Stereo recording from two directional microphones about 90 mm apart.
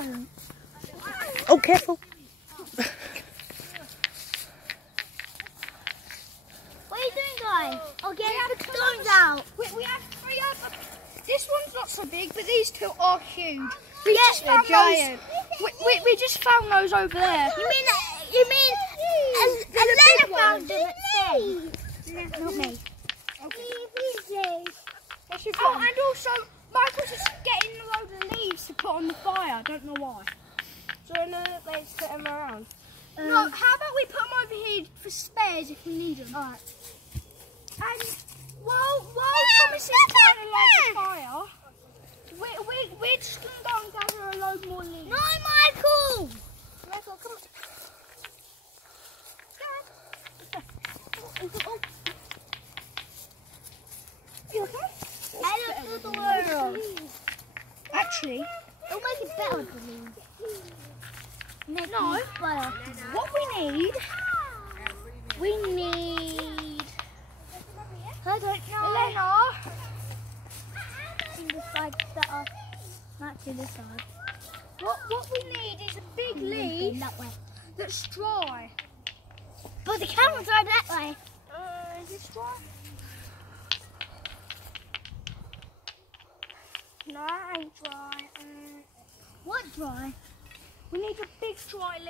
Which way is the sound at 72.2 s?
5° left (ahead or behind).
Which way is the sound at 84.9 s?
5° right (ahead or behind).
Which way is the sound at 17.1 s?
5° right (ahead or behind).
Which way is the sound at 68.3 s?
35° right (ahead or behind).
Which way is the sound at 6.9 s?
25° right (ahead or behind).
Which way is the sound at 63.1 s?
10° left (ahead or behind).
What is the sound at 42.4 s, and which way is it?
Speech, 35° right (ahead or behind).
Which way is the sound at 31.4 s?
10° right (ahead or behind).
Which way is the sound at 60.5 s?
Centre (ahead or behind).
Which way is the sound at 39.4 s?
5° left (ahead or behind).